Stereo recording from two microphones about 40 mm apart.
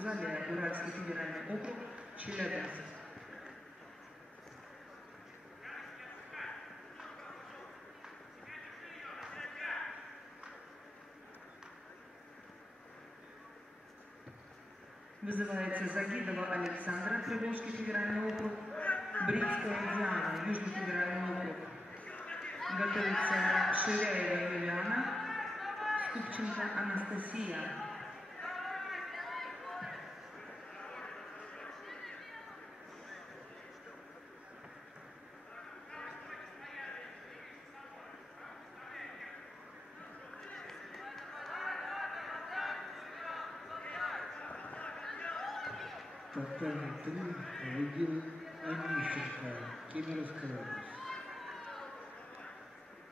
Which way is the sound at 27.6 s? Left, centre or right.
Centre.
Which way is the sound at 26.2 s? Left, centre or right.
Right.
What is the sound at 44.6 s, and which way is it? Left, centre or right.
Run, left.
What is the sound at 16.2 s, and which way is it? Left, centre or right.
A man's voice, right.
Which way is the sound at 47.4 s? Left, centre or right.
Centre.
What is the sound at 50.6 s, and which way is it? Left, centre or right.
Run, centre.